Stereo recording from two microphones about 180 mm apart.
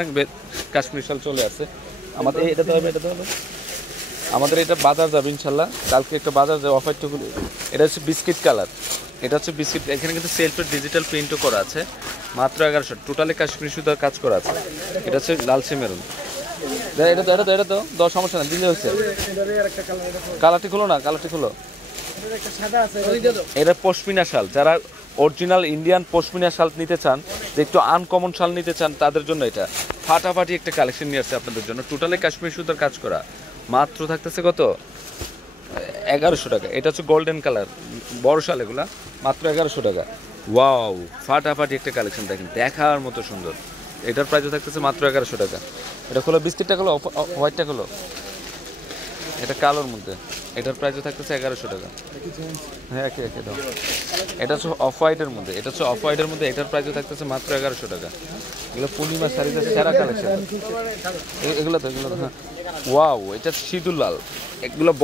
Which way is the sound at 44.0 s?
5° right (ahead or behind).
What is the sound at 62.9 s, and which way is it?
Speech, 5° left (ahead or behind).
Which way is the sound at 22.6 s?
60° right (ahead or behind).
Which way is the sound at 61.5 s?
20° right (ahead or behind).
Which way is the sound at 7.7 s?
10° right (ahead or behind).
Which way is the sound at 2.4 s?
45° right (ahead or behind).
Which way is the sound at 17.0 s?
25° right (ahead or behind).